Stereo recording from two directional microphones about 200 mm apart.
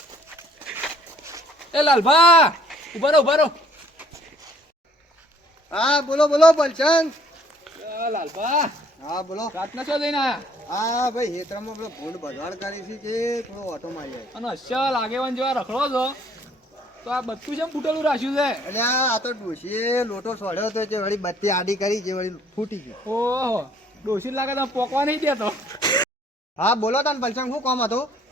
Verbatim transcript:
એ લાલભા ઉભા રહો ઉભા રહો. હા બોલો બોલો બલચંદ. લાલભા હા બોલો. રાતના શું જઈને આયા? હા ભાઈ હેતરામાં પેલો ભૂંડ બગાડ કરી છે કે થોડો ઓટો મારી જાય. અને અસલ આગેવાન જેવા રખડો છો તો આ બધું જેમ ફૂટેલું રાખ્યું છે. એટલે આ તો ડોશીએ લોટો છોડ્યો હતો જે વળી બત્તી આડી કરી જે વળી ફૂટી ગઈ. ઓહો ડોશી લાગે તમે પોકવા નહીં દેતો. હા બોલો તને બલચંદ શું કામ હતું?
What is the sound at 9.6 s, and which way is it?
Speech, 5° right (ahead or behind).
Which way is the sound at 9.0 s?
20° left (ahead or behind).